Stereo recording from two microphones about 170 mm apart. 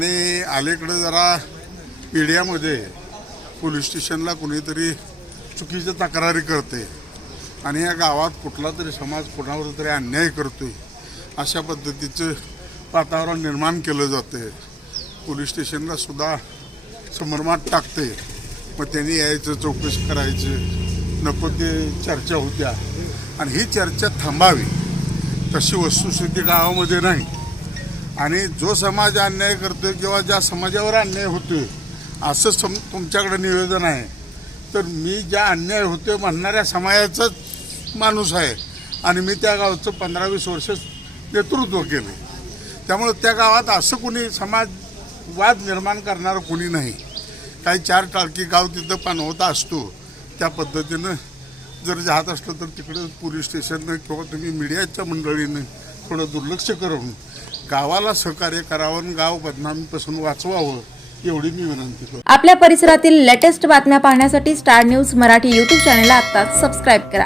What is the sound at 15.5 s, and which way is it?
A man's voice, 5° right (ahead or behind).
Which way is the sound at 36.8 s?
Centre (ahead or behind).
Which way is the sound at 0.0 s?
10° right (ahead or behind).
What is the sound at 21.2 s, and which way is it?
Speech, 15° right (ahead or behind).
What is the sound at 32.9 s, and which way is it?
A man's voice, 10° right (ahead or behind).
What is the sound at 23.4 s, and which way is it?
A man's voice, 10° right (ahead or behind).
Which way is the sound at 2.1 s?
5° right (ahead or behind).